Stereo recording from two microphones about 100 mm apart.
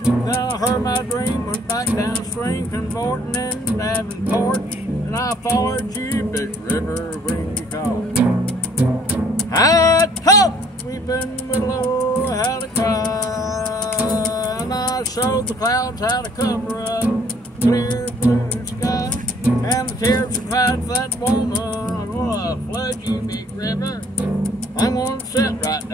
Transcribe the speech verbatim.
Then I heard my dream was back downstream, converting in Davenport, and I followed you, big river, when you called. Hot, hot, weeping willow, how to cry, and I showed the clouds how to cover up clear blue sky, and the tears I cried for that woman. I'm gonna flood you, big river. I'm gonna sit right down.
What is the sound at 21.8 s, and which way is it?
Music, 35° left (ahead or behind).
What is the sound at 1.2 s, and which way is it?
Vehicle, 40° left (ahead or behind).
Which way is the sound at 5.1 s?
35° left (ahead or behind).